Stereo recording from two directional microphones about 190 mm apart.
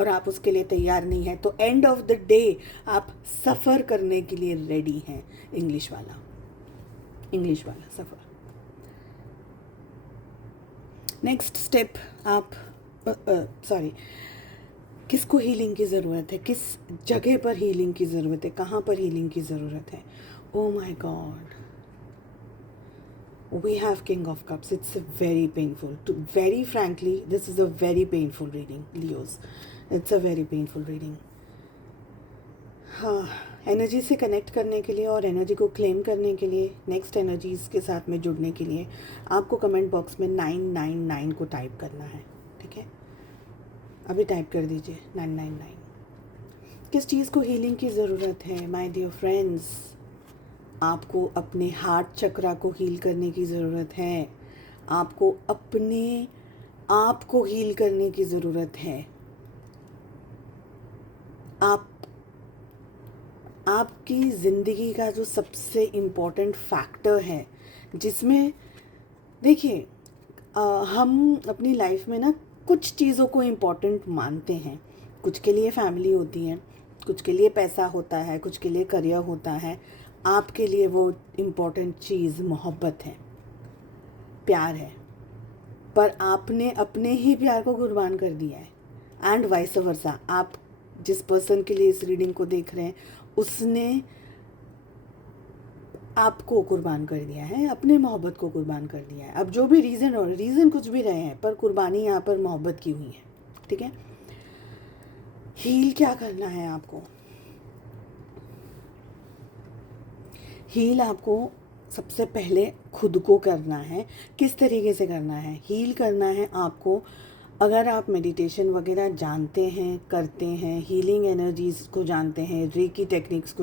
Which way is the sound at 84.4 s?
45° left (ahead or behind).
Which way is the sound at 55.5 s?
45° left (ahead or behind).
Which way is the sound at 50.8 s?
45° left (ahead or behind).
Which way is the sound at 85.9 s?
45° left (ahead or behind).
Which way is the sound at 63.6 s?
45° left (ahead or behind).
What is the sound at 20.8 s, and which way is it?
A woman's voice, 50° left (ahead or behind).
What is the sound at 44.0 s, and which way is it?
A woman's voice, 45° left (ahead or behind).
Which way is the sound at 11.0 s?
50° left (ahead or behind).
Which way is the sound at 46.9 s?
45° left (ahead or behind).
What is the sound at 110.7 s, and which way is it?
A woman's voice, 45° left (ahead or behind).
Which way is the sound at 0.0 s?
50° left (ahead or behind).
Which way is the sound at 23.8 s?
45° left (ahead or behind).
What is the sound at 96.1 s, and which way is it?
A woman's voice, 40° left (ahead or behind).